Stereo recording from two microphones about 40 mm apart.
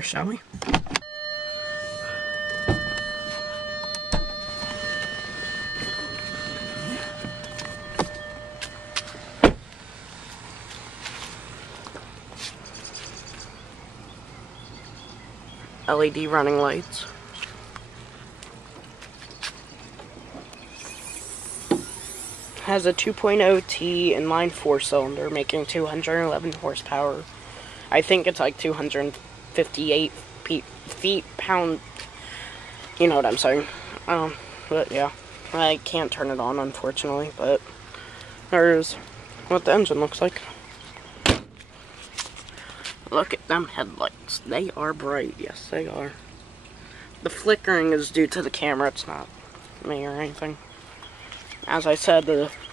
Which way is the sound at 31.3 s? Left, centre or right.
Left.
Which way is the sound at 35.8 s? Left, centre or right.
Left.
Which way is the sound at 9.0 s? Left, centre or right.
Centre.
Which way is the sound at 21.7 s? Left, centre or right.
Left.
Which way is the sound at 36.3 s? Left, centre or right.
Left.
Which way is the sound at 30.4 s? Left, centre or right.
Left.